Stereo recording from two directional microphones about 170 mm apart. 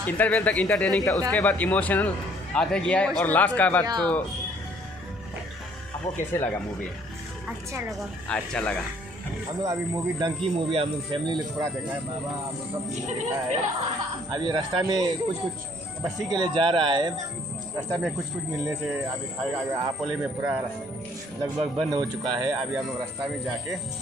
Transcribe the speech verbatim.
Interval तक entertaining था, उसके बाद इमोशनल आते गया है और लास्ट का बाद तो आपको कैसे लगा मूवी? अच्छा लगा। अच्छा लगा। हम लोग अभी मूवी डंकी मूवी हम लोग फैमिली पूरा देखा है, मामा हम लोग सब देखा है। अभी रास्ता में कुछ कुछ बस्ती के लिए जा रहा है, रास्ता में कुछ कुछ मिलने से अभी अपोले में पूरा लगभग बंद हो चुका है। अभी हम लोग रास्ता में जाके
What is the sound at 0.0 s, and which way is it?
A man's voice, 10° left (ahead or behind).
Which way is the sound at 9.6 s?
25° right (ahead or behind).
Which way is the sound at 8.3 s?
5° left (ahead or behind).